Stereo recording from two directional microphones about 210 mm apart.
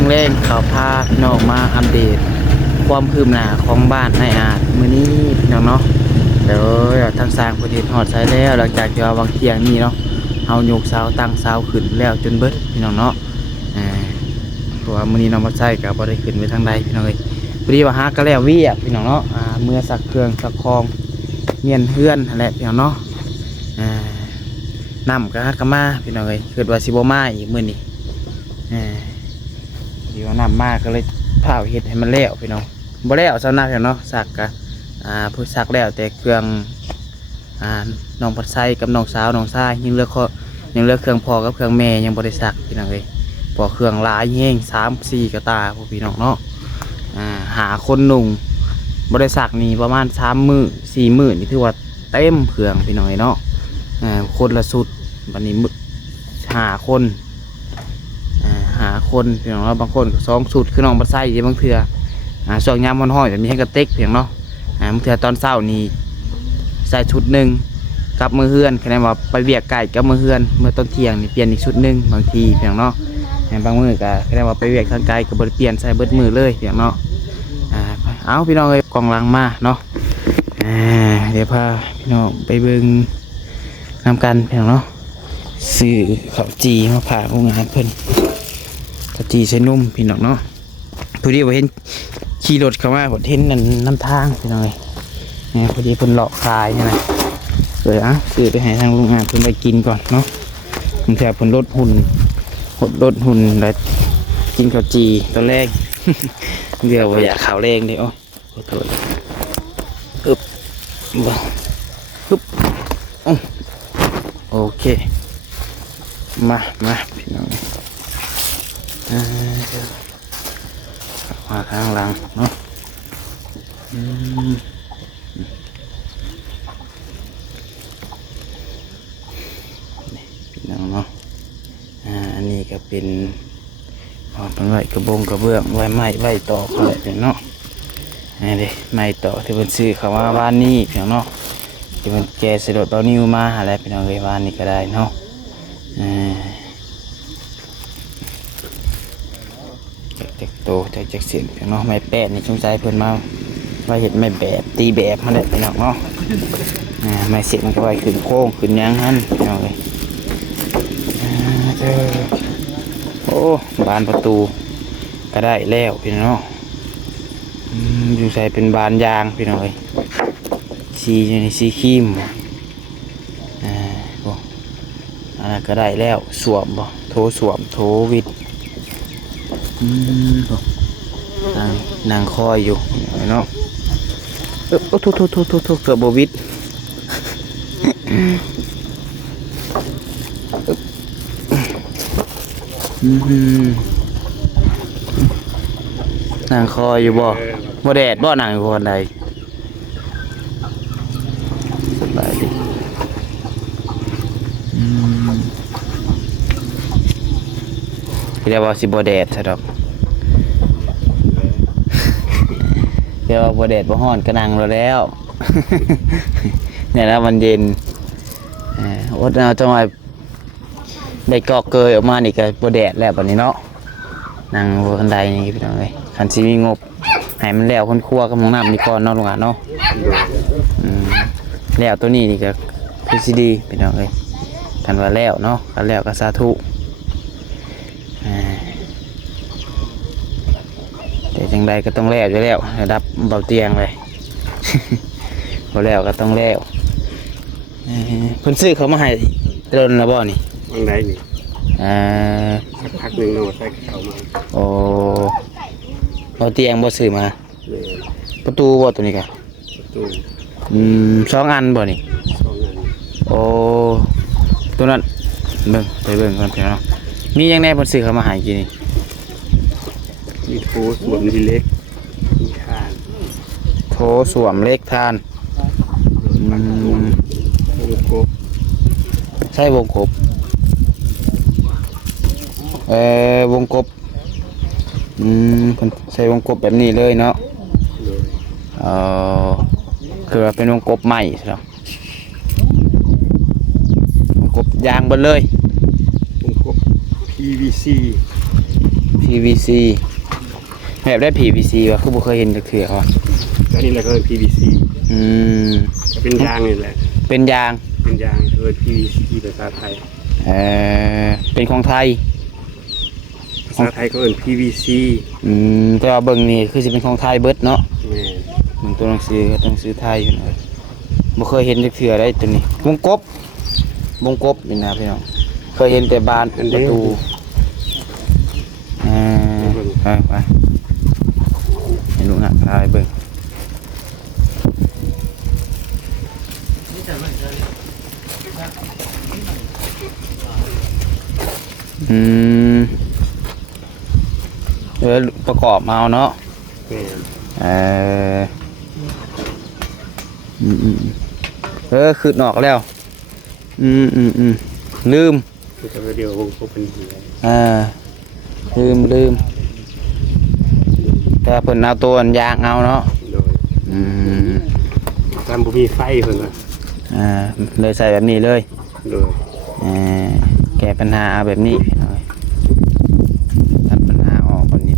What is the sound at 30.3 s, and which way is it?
Speech, 10° left (ahead or behind).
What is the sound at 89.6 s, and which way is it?
Speech, 45° left (ahead or behind).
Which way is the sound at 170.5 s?
30° right (ahead or behind).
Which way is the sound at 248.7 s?
35° left (ahead or behind).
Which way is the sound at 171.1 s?
5° right (ahead or behind).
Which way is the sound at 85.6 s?
25° left (ahead or behind).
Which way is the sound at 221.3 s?
Centre (ahead or behind).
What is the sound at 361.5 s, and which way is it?
Speech, 5° left (ahead or behind).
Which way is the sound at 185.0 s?
10° right (ahead or behind).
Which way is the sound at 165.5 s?
5° right (ahead or behind).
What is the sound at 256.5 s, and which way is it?
Speech, 25° left (ahead or behind).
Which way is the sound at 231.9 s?
20° right (ahead or behind).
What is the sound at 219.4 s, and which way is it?
Speech, 5° right (ahead or behind).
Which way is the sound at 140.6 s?
Centre (ahead or behind).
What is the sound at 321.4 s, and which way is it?
Speech, 5° left (ahead or behind).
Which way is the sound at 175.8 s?
5° left (ahead or behind).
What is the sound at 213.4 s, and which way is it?
Speech, 30° right (ahead or behind).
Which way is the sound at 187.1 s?
15° left (ahead or behind).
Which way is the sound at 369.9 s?
10° right (ahead or behind).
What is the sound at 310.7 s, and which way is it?
Speech, centre (ahead or behind).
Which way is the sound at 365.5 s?
Centre (ahead or behind).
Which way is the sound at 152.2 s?
15° right (ahead or behind).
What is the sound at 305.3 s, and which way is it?
Livestock, 20° left (ahead or behind).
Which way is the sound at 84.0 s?
5° left (ahead or behind).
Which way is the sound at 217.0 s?
Centre (ahead or behind).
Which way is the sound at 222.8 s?
10° right (ahead or behind).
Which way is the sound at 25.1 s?
10° left (ahead or behind).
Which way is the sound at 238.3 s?
10° right (ahead or behind).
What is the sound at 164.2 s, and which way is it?
Speech, centre (ahead or behind).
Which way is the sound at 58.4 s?
10° left (ahead or behind).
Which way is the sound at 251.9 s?
Centre (ahead or behind).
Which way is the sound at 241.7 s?
5° right (ahead or behind).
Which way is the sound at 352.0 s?
15° right (ahead or behind).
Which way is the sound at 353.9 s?
5° left (ahead or behind).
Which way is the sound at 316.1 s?
15° left (ahead or behind).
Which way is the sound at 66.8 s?
5° left (ahead or behind).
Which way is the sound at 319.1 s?
5° left (ahead or behind).